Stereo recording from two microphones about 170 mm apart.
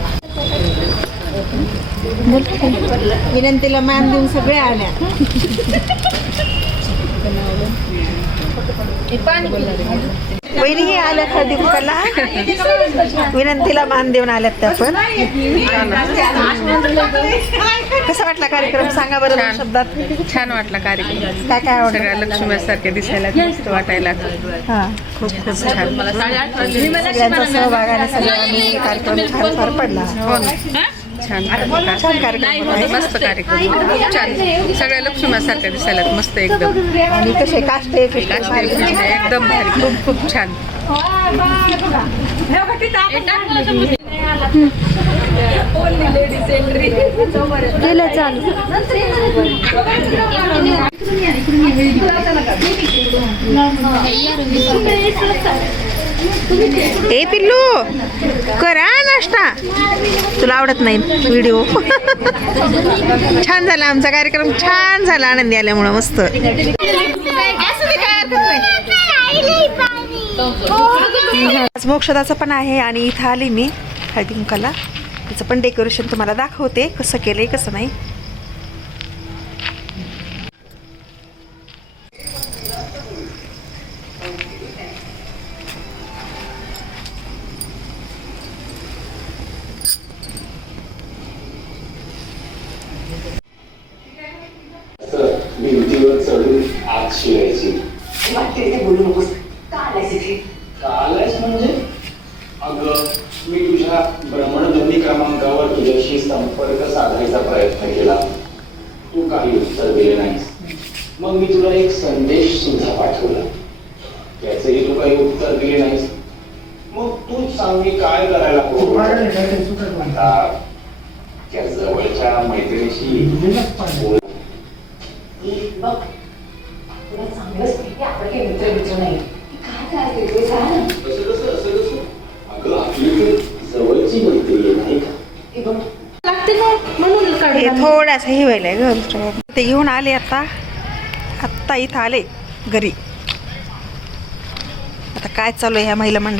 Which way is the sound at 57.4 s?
5° left (ahead or behind).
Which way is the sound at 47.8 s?
20° left (ahead or behind).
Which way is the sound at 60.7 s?
5° left (ahead or behind).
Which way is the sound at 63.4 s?
5° left (ahead or behind).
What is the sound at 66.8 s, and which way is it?
Children playing, centre (ahead or behind).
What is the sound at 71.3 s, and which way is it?
A woman's voice, 5° right (ahead or behind).